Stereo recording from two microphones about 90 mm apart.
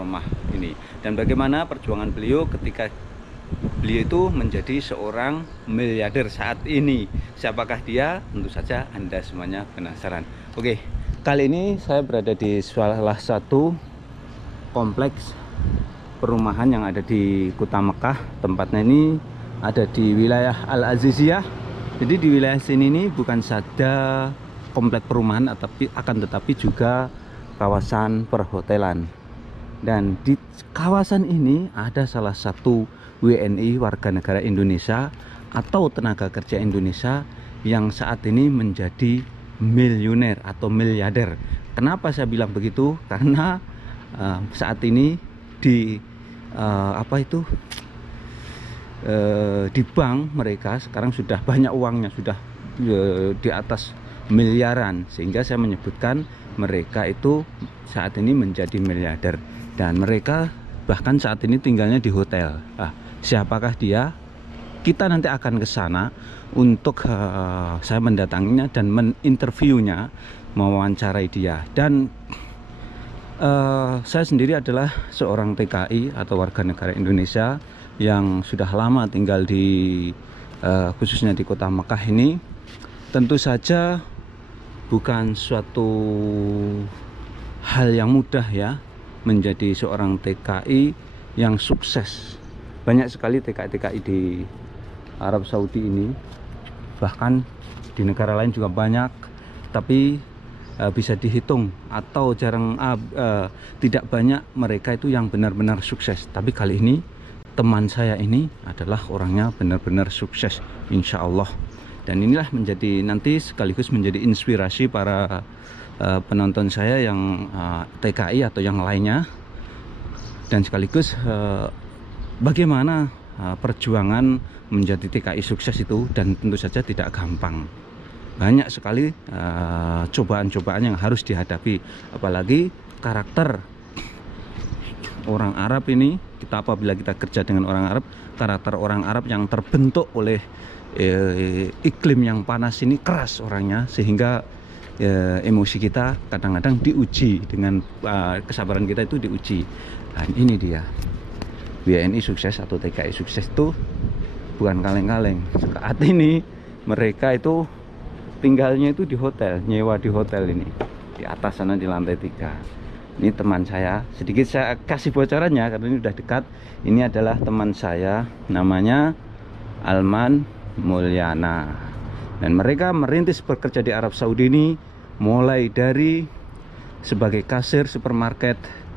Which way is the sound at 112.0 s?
30° left (ahead or behind).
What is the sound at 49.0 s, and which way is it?
Speech, 30° left (ahead or behind).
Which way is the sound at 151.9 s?
35° left (ahead or behind).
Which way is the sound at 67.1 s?
30° left (ahead or behind).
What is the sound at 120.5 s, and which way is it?
Speech, 25° left (ahead or behind).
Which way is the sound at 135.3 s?
35° left (ahead or behind).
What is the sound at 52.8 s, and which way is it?
Speech, 45° left (ahead or behind).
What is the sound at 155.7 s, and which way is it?
Speech, 5° right (ahead or behind).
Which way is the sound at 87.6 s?
25° left (ahead or behind).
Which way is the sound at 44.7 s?
30° left (ahead or behind).